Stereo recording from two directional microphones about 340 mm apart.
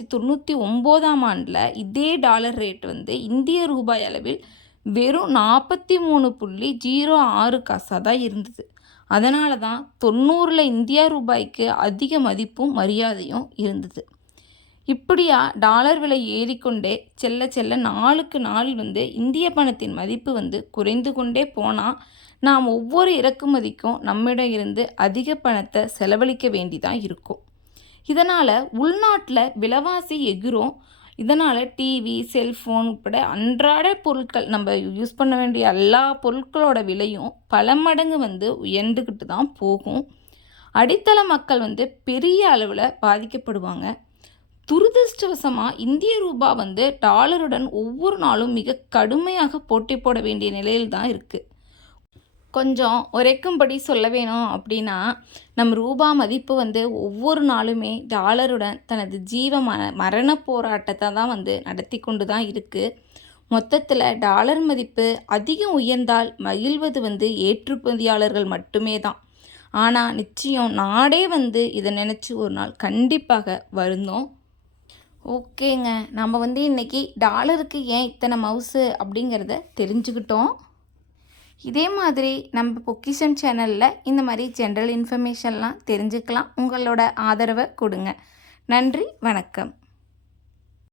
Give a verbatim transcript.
தொண்ணூற்றி ஒம்போதாம் ஆண்டில் இதே டாலர் ரேட் வந்து இந்திய ரூபாய் அளவில் வெறும் நாற்பத்தி மூணு புள்ளி ஜீரோ ஆறு காசாக தான் இருந்தது. அதனால தான் தொண்ணூறில் இந்தியா ரூபாய்க்கு அதிக மதிப்பும் மரியாதையும் இருந்தது. இப்படியா டாலர் விலை ஏறிக்கொண்டே செல்ல செல்ல நாளுக்கு நாள் வந்து இந்திய பணத்தின் மதிப்பு வந்து குறைந்து கொண்டே போனால் நாம் ஒவ்வொரு இறக்குமதிக்கும் நம்மிடம் இருந்து அதிக பணத்தை செலவழிக்க வேண்டிதான் இருக்கும். இதனால் உள்நாட்டில் விலைவாசி எகிரும். இதனால் டிவி, செல்ஃபோன் உட்பட அன்றாட பொருட்கள் நம்ம யூஸ் பண்ண வேண்டிய எல்லா பொருட்களோட விலையும் பல மடங்கு வந்து உயர்ந்துக்கிட்டு தான் போகும். அடித்தள மக்கள் வந்து பெரிய அளவில் பாதிக்கப்படுவாங்க. துரதிருஷ்டவசமாக இந்திய ரூபாய் வந்து டாலருடன் ஒவ்வொரு நாளும் மிக கடுமையாக போட்டி போட வேண்டிய நிலையில் தான் இருக்குது. கொஞ்சம் உரைக்கும்படி சொல்ல வேணும் அப்படின்னா, நம் ரூபா மதிப்பு வந்து ஒவ்வொரு நாளுமே டாலருடன் தனது ஜீவ ம மரண போராட்டத்தை தான் வந்து நடத்தி கொண்டு தான் இருக்குது. மொத்தத்தில் டாலர் மதிப்பு அதிகம் உயர்ந்தால் மகிழ்வது வந்து ஏற்றுமதியாளர்கள் மட்டுமே தான். ஆனால் நிச்சயம் நாடே வந்து இதை நினச்சி ஒரு நாள் கண்டிப்பாக வருந்தோம். ஓகேங்க, நம்ம வந்து இன்றைக்கி டாலருக்கு ஏன் இத்தனை மவுசு அப்படிங்கிறத தெரிஞ்சுக்கிட்டோம். இதே மாதிரி நம்ம பொக்கிஷம் சேனலில் இந்த மாதிரி ஜென்ரல் இன்ஃபர்மேஷன்லாம் தெரிஞ்சுக்கலாம். உங்களோட ஆதரவை கொடுங்க. நன்றி, வணக்கம்.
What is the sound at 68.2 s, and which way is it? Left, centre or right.
A woman's voice, centre.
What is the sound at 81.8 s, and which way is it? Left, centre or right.
A woman's voice, centre.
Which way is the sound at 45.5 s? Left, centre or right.
Centre.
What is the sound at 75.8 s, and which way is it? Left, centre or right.
A woman's voice, centre.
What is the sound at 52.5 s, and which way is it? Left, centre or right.
Speech, centre.